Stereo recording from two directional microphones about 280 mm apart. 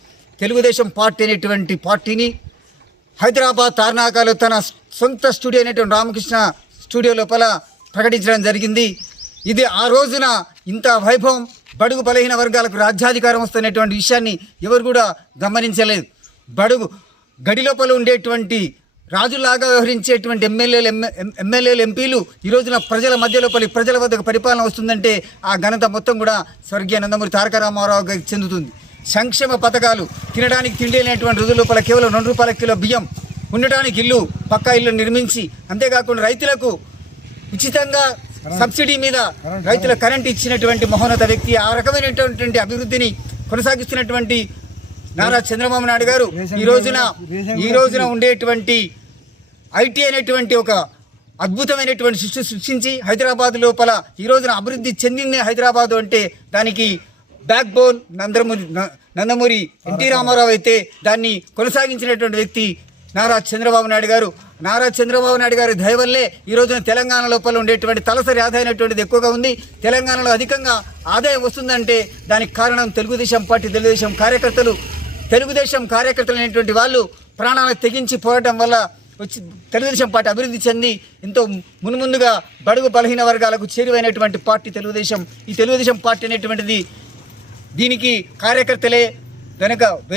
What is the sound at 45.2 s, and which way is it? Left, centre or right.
A man's voice, centre.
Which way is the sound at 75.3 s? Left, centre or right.
Centre.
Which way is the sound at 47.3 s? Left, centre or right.
Centre.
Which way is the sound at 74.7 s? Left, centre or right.
Right.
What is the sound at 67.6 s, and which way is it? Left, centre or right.
A man's voice, centre.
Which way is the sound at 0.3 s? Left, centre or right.
Centre.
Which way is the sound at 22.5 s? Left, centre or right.
Centre.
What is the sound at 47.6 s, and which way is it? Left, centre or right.
A man's voice, centre.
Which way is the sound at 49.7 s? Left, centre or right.
Centre.